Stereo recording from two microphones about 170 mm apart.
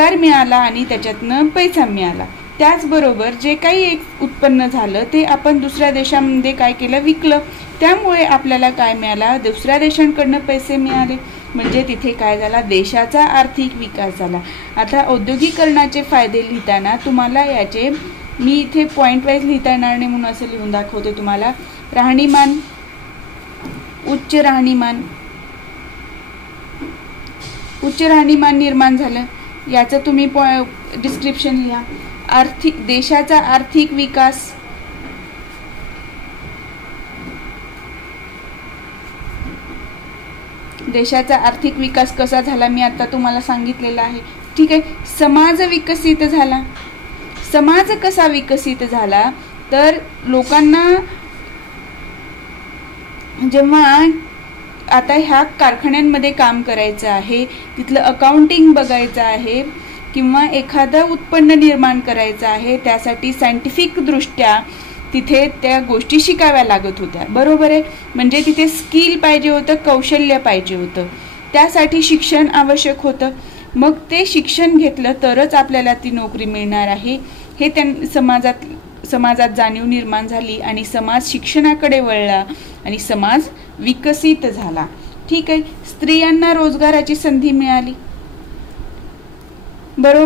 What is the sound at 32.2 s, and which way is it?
A woman's voice, 65° left (ahead or behind).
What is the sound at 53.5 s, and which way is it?
A woman's voice, 60° left (ahead or behind).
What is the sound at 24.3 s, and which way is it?
A woman's voice, 60° left (ahead or behind).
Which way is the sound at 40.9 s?
60° left (ahead or behind).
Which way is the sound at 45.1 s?
65° left (ahead or behind).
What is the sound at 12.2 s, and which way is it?
A woman's voice, 65° left (ahead or behind).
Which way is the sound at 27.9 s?
65° left (ahead or behind).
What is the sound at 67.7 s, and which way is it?
A woman's voice, 60° left (ahead or behind).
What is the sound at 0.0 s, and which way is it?
A woman's voice, 60° left (ahead or behind).